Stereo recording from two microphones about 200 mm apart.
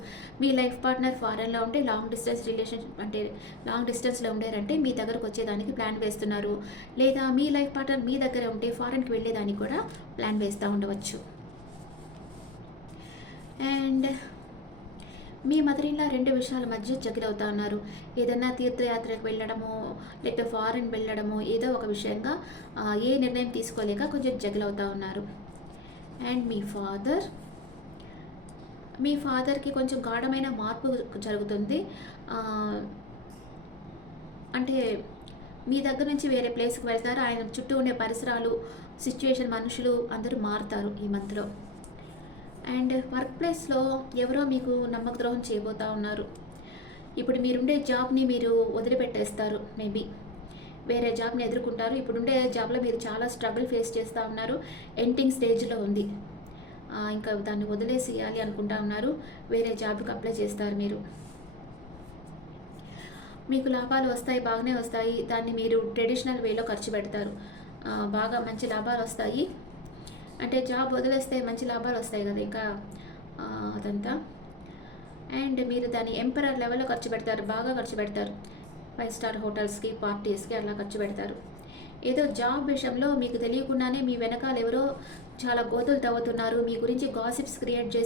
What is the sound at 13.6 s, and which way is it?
A woman's voice, 60° left (ahead or behind).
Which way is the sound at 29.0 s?
60° left (ahead or behind).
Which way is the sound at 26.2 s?
60° left (ahead or behind).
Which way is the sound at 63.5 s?
60° left (ahead or behind).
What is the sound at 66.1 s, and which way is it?
A woman's voice, 60° left (ahead or behind).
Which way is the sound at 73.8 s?
60° left (ahead or behind).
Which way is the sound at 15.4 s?
60° left (ahead or behind).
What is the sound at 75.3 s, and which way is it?
A woman's voice, 60° left (ahead or behind).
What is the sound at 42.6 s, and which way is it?
A woman's voice, 60° left (ahead or behind).